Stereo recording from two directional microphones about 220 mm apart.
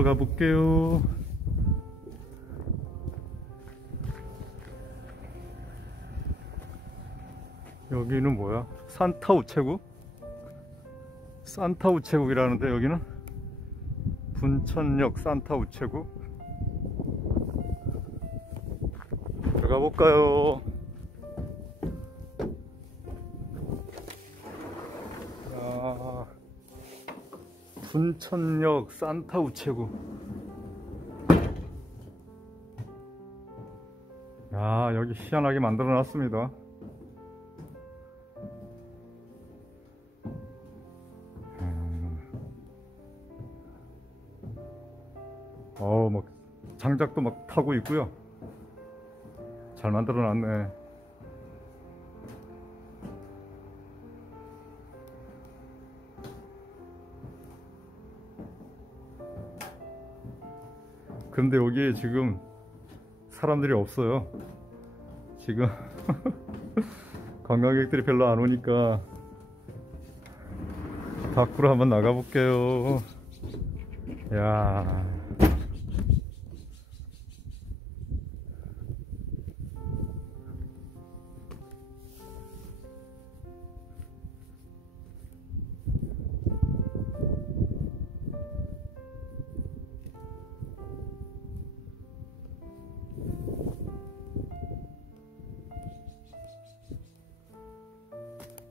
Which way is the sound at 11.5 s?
Centre (ahead or behind).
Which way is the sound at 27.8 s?
20° right (ahead or behind).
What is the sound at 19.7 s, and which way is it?
Speech, 15° right (ahead or behind).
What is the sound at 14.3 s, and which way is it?
Speech, 5° left (ahead or behind).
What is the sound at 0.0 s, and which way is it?
Speech, 5° right (ahead or behind).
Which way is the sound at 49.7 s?
5° right (ahead or behind).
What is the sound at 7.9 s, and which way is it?
Speech, 10° right (ahead or behind).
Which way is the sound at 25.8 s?
20° right (ahead or behind).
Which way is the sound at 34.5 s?
5° right (ahead or behind).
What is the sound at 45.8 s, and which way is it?
Speech, 5° right (ahead or behind).